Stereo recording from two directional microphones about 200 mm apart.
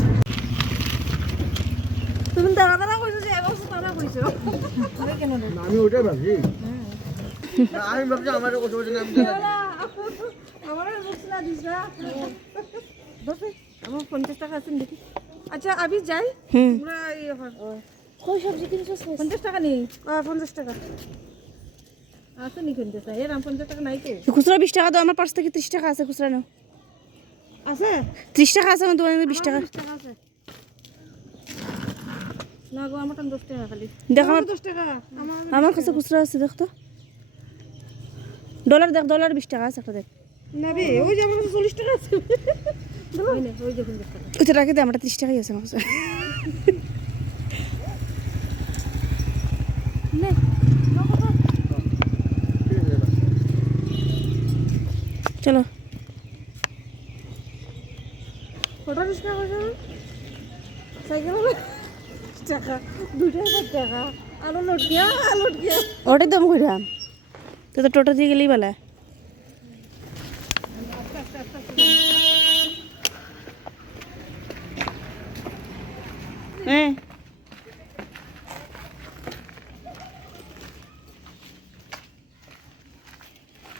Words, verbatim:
তুমি দাঁড়া দাঁড়া কইছো যে এবছর দাঁড়া কইছো আমি কেন না আমি ওইটাই ভাবছি আমি ভাবছি আমারও কত বছর নাম জানা আমারও বুঝলা দিছা বসে আমার পঞ্চাশ টাকা আছে দেখি আচ্ছা আমি যাই আমরা এই কই সবজি কিনছো পঞ্চাশ টাকা নেই পঞ্চাশ টাকা আছে নি কিনতে চাই এর আম পঞ্চাশ টাকা নাই তো খুচরা বিশ টাকা দাও আমার পাঁচ থেকে ত্রিশ টাকা আছে খুচরা নাও আছে ত্রিশ টাকা আছে আমার দোকানে বিশ টাকা আছে না গো আমার দশ টাকা খালি দেখ আমার দশ টাকা আমার কাছে খুচরা আছে দেখ তো ডলার দেখ ডলার বিশ টাকা আছে একটা দেখ নেবে ওই যে আমার কাছে চল্লিশ টাকা আছে ওই না ওই দেখুন দেখ ওটা রাখি দে আমার ত্রিশ টাকাই আছে আমার কাছে নে চলো ফটো রিক্সা করছো সাইকেল টাকা দুইটা টাকা আলো লট গিয়া লট গিয়া ওটা দম কইরাম তো তো টোটো দিয়ে গেলেই ভালো হ্যাঁ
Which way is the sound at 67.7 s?
45° right (ahead or behind).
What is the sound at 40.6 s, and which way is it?
Speech, 40° left (ahead or behind).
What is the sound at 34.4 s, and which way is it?
Speech, 45° left (ahead or behind).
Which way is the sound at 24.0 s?
40° right (ahead or behind).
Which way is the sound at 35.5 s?
40° right (ahead or behind).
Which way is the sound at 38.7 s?
45° right (ahead or behind).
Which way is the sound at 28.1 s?
45° right (ahead or behind).